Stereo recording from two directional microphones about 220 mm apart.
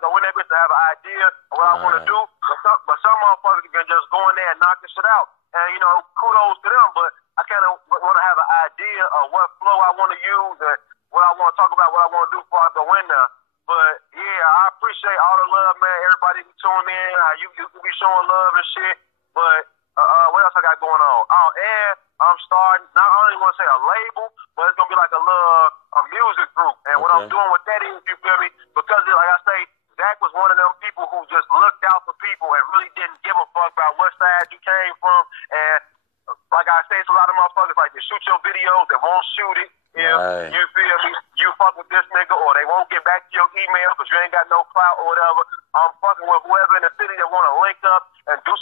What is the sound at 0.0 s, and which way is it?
Speech, 25° left (ahead or behind).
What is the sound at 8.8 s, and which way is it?
Radio, 25° left (ahead or behind).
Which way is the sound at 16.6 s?
20° left (ahead or behind).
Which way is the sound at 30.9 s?
25° left (ahead or behind).